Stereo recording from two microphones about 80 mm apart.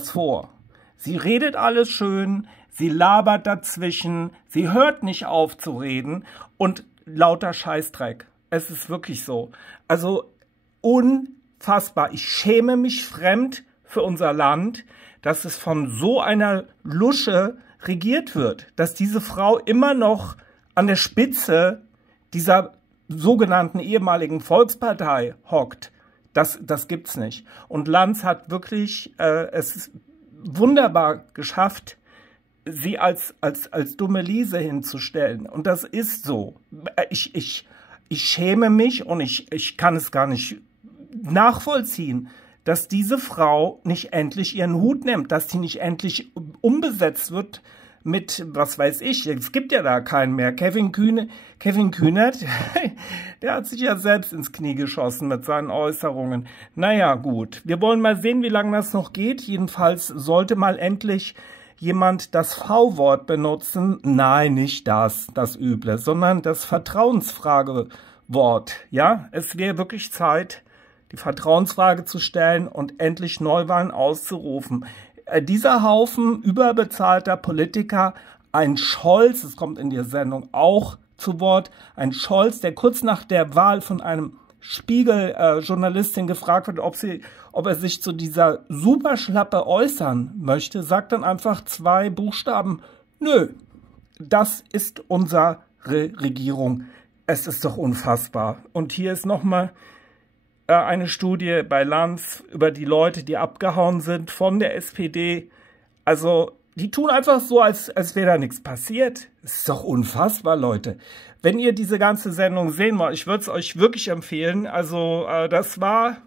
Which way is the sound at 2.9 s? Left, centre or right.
Right.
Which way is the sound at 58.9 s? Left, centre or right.
Right.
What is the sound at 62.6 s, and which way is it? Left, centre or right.
Speech, right.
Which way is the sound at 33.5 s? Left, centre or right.
Right.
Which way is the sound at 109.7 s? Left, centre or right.
Right.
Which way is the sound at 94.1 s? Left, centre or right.
Right.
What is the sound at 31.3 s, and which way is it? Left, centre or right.
A woman's voice, right.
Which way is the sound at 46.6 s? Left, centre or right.
Right.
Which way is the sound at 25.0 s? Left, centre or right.
Right.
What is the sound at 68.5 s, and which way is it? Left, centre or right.
Speech, right.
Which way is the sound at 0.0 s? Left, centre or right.
Right.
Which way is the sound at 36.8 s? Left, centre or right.
Right.